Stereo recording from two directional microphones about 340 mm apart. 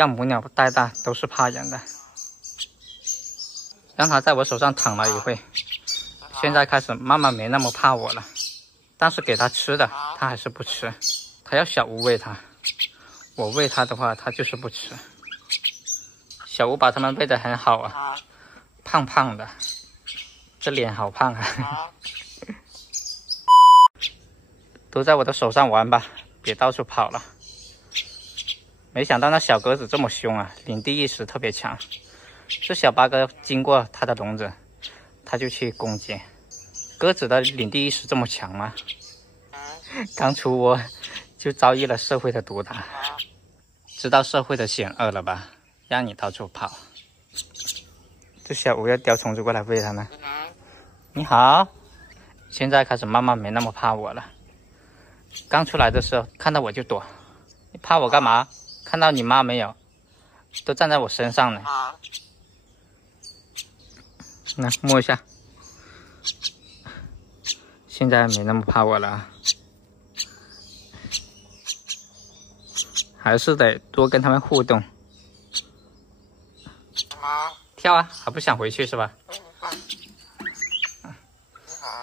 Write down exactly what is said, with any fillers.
像母鸟带大都是怕人的。让它在我手上躺了一会，现在开始慢慢没那么怕我了。但是给它吃的，它还是不吃。它要小吴喂它，我喂它的话，它就是不吃。小吴把它们喂得很好啊，胖胖的，这脸好胖啊。都在我的手上玩吧，别到处跑了。没想到那小鸽子这么凶啊，领地意识特别强。这小八哥经过它的笼子，它就去攻击。鸽子的领地意识这么强吗？刚出窝就遭遇了社会的毒打，知道社会的险恶了吧？让你到处跑。这小吴要叼虫子过来喂它们。你好，现在开始慢慢没那么怕我了。刚出来的时候看到我就躲，你怕我干嘛？看到你妈没有？都站在我身上呢。来摸一下，现在没那么怕我了，还是得多跟他们互动。跳啊，还不想回去是吧？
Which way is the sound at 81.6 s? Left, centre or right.
Centre.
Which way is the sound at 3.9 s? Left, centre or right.
Centre.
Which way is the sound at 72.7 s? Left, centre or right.
Centre.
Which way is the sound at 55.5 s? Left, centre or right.
Centre.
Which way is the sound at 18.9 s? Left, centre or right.
Centre.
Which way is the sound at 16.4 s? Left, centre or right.
Centre.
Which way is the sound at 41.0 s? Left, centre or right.
Centre.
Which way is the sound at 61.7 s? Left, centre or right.
Centre.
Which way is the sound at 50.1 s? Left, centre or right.
Left.